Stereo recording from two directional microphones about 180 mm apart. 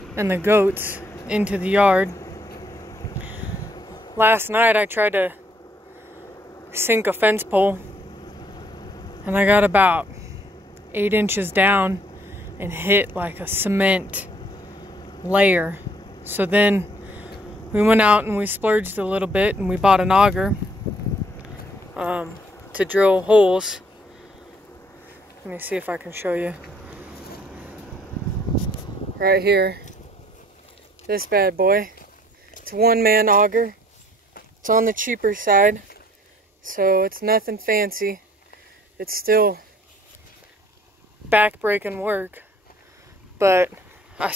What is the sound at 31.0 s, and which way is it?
Speech, 55° right (ahead or behind).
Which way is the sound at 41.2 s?
10° right (ahead or behind).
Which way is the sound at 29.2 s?
60° right (ahead or behind).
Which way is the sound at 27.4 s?
5° right (ahead or behind).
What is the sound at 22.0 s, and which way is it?
Speech, 5° right (ahead or behind).